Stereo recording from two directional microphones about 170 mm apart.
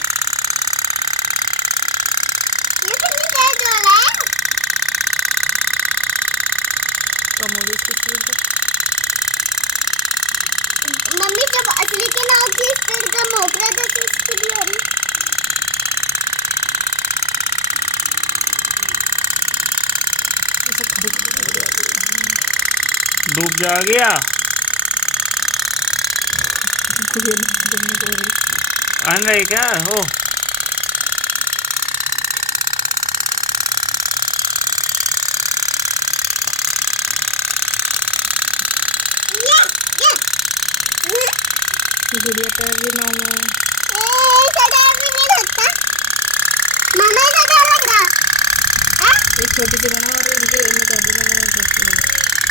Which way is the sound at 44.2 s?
15° right (ahead or behind).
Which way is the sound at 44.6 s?
30° right (ahead or behind).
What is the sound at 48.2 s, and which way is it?
Vehicle, 20° right (ahead or behind).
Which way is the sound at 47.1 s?
5° right (ahead or behind).